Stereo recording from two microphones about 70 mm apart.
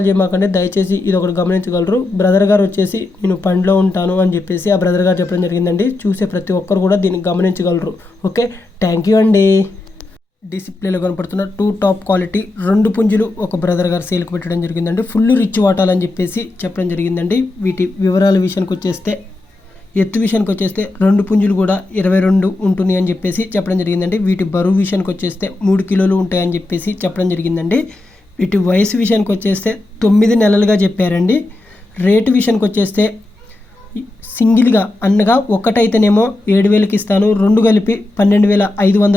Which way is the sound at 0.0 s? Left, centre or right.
Left.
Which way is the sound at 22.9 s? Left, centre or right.
Left.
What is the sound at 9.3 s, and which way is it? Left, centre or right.
Speech, left.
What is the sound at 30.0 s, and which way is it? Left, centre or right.
Speech, centre.